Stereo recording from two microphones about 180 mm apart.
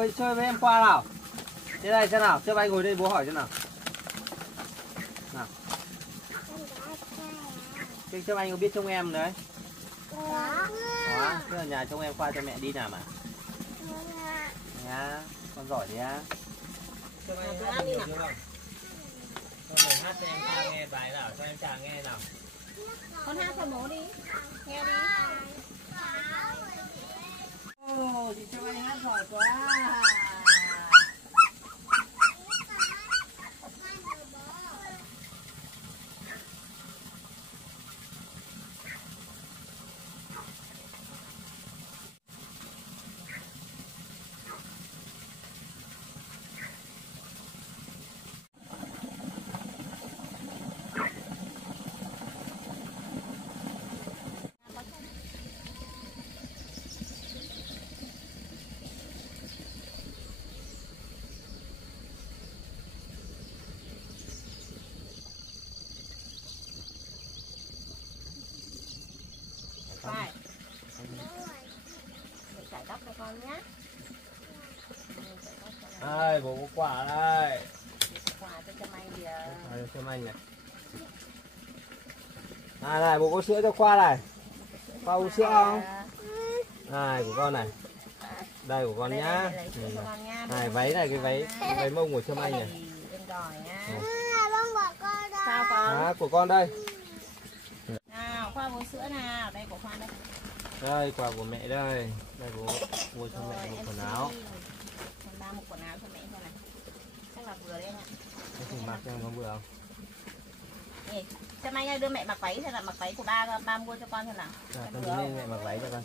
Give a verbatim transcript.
Chơi với em Khoa nào. Thế này xem nào, Chớp Anh ngồi đây bố hỏi xem nào. Nào. Thế Chớp Anh có biết trông em đấy? Có. Đó, thế là nhà trông em Khoa cho mẹ đi nào mà. Nha, con giỏi đấy á. Chớp Anh hát được chưa không? Con mình hát cho em Khoa nghe bài nào, cho em Trà nghe nào. Con hát cho bố đi. Nghe đi. Ồ, chị Chớp Anh hát giỏi quá. Phải. Để chải tóc cho con nhé. Đây, bố có quả đây. Quả cho Châm Anh kìa. Quả cho Châm Anh này. Này này, bố có sữa cho Khoa này. Khoa uống sữa không? Này của con này. Đây của con nhá. Ừ. Này váy này, cái váy cái váy mông của Châm Anh này. Sao con? À, của con đây. Khoa uống sữa nào, đây của Khoa đây. Đây quà của mẹ đây, đây bố mua cho rồi, mẹ một quần áo. Còn ba một quần áo cho mẹ cho này. Chắc là vừa đấy anh ạ. Cái thử mặc cho nó vừa không? Nè, Châm Anh ơi đưa mẹ mặc váy xem là mặc váy của ba ba mua cho con xem nào. À, con đi lên mẹ mặc váy cho con.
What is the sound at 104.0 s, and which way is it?
Speech, 15° left (ahead or behind).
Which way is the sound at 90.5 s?
20° left (ahead or behind).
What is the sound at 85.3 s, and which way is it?
Speech, 5° left (ahead or behind).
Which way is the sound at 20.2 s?
65° right (ahead or behind).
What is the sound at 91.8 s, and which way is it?
Speech, 25° left (ahead or behind).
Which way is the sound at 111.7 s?
Centre (ahead or behind).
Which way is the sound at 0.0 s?
5° right (ahead or behind).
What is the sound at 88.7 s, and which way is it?
Speech, 15° left (ahead or behind).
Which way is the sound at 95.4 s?
10° right (ahead or behind).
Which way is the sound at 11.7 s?
5° right (ahead or behind).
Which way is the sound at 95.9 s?
25° left (ahead or behind).